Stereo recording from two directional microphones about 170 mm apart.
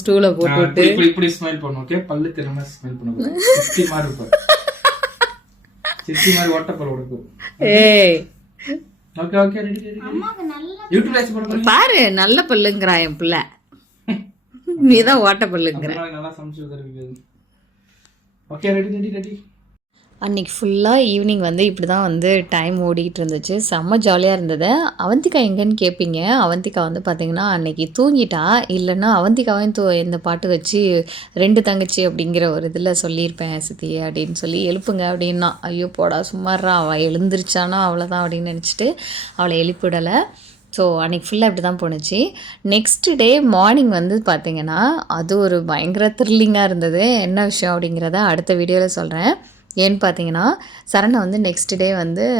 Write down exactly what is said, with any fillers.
ஸ்டூல போட்டுட்டு இப்படி இப்படி ஸ்மைல் பண்ணு. ஓகே, பல்லு திறமா ஸ்மைல் பண்ணு. சித்தி மாதிரி இருப்ப, சித்தி மாதிரி ஓட்ட பல்ல உனக்கு. ஏய் ஓகே ஓகே ரெடி ரெடி. அம்மாக்கு நல்ல யூடியூப் லைவ் போடு பாரு. நல்ல பல்லுங்கறா என் பிள்ளை, நீ தான் ஓட்ட பல்லுங்கற. நல்லா சமைச்சு தருவீங்க. Okay ready ready ready. அன்றைக்கி ஃபுல்லாக ஈவினிங் வந்து இப்படி தான் வந்து டைம் ஓடிக்கிட்டு இருந்துச்சு. செம்ம ஜாலியாக இருந்தது. அவந்திகா எங்கேன்னு கேட்பீங்க. அவந்திகா வந்து பார்த்திங்கன்னா அன்றைக்கி தூங்கிட்டா. இல்லைன்னா அவந்திகாவையும் தூ இந்த பாட்டு வச்சு ரெண்டு தங்கச்சி அப்படிங்கிற ஒரு இதில் சொல்லியிருப்பேன் சித்தி அப்படின்னு சொல்லி எழுப்புங்க அப்படின்னா, ஐயோ போடா சும்மாறா அவள் எழுந்திரிச்சானா அவ்வளோதான் அப்படின்னு நினச்சிட்டு அவளை எழுப்பிடலை. ஸோ அன்றைக்கி ஃபுல்லாக இப்படி தான் போணுச்சு. நெக்ஸ்ட் டே மார்னிங் வந்து பார்த்திங்கன்னா அது ஒரு பயங்கர த்ரில்லிங்காக இருந்தது. என்ன விஷயம் அப்படிங்கிறத அடுத்த வீடியோவில் சொல்கிறேன். ஏன்னு பார்த்தீங்கன்னா சரணை வந்து நெக்ஸ்ட் டே வந்து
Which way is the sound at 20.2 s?
35° right (ahead or behind).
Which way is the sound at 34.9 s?
35° right (ahead or behind).